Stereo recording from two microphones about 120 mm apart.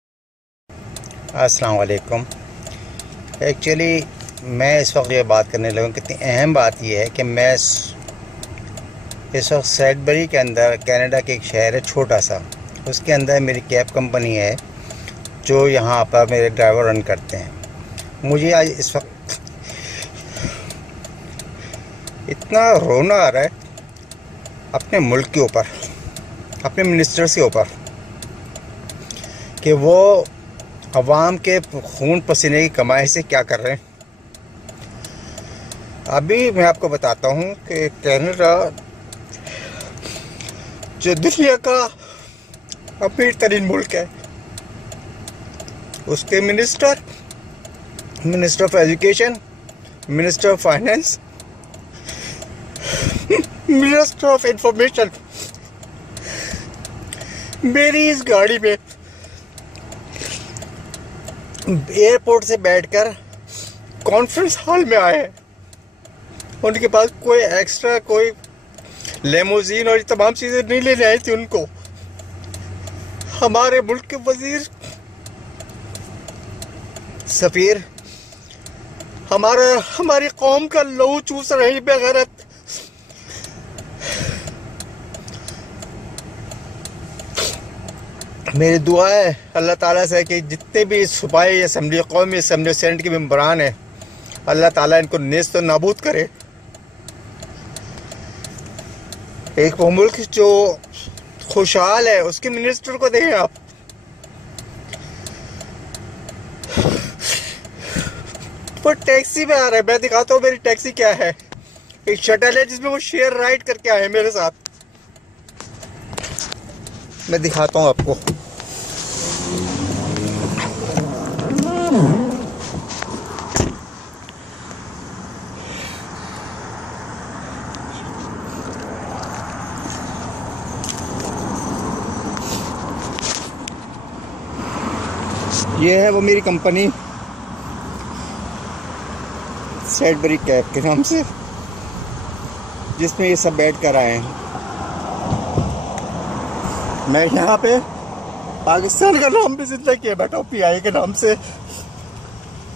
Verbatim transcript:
अस्सलाम वालेकुम। एक्चुअली मैं इस वक्त ये बात करने लगा, कितनी अहम बात यह है कि मैं इस वक्त सैडबरी के अंदर, कनाडा के एक शहर है छोटा सा, उसके अंदर मेरी कैब कंपनी है जो यहाँ पर मेरे ड्राइवर रन करते हैं। मुझे आज इस वक्त इतना रोना आ रहा है अपने मुल्क के ऊपर, अपने मिनिस्टर्स के ऊपर, कि वो अवाम के खून पसीने की कमाई से क्या कर रहे हैं। अभी मैं आपको बताता हूँ कि कनाडा जो दुनिया का अमीर तरीन मुल्क है, उसके minister, minister of education, minister of finance, minister of information मेरी इस गाड़ी में एयरपोर्ट से बैठकर कॉन्फ्रेंस हॉल में आए हैं। उनके पास कोई एक्स्ट्रा, कोई लेमोजीन और ये तमाम चीज़ें नहीं लेने आई थी उनको। हमारे मुल्क के वजीर, सफीर, हमारा हमारी कौम का लहू चूस रही बेगैरत, मेरी दुआ है अल्लाह ताला से कि जितने भी सूबाई असम्बली, कौमी असम्बली, सेनेट के मेंबरान हैं, अल्लाह ताला इनको नेस्त और नाबूद करे। एक वो मुल्क जो खुशहाल है, उसके मिनिस्टर को देखें आप। वो टैक्सी में आ रहा है, मैं दिखाता हूँ मेरी टैक्सी क्या है। एक शटल है जिसमें वो शेयर राइड करके आए मेरे साथ, मैं दिखाता हूँ आपको। ये है वो मेरी कंपनी सैडबरी कैब के नाम से, जिसमें ये सब बैठ कर आए हैं। मैं यहाँ पे पाकिस्तान का नाम भी जिंदा किया बैठा हूँ, पी आई के नाम से।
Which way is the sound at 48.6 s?
20° right (ahead or behind).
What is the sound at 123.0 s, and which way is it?
Walk, 30° left (ahead or behind).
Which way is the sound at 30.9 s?
15° right (ahead or behind).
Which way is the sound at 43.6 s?
20° right (ahead or behind).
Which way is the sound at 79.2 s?
15° right (ahead or behind).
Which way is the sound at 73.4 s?
15° right (ahead or behind).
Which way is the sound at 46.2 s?
25° right (ahead or behind).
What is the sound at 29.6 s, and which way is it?
Speech, 20° right (ahead or behind).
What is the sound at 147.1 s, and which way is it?
Speech, 30° right (ahead or behind).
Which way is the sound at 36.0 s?
15° right (ahead or behind).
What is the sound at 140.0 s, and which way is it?
Speech, 75° right (ahead or behind).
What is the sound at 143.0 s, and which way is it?
Speech, 70° right (ahead or behind).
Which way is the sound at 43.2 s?
20° right (ahead or behind).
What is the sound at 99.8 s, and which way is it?
A man's voice, 10° right (ahead or behind).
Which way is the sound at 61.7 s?
25° right (ahead or behind).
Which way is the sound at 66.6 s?
20° right (ahead or behind).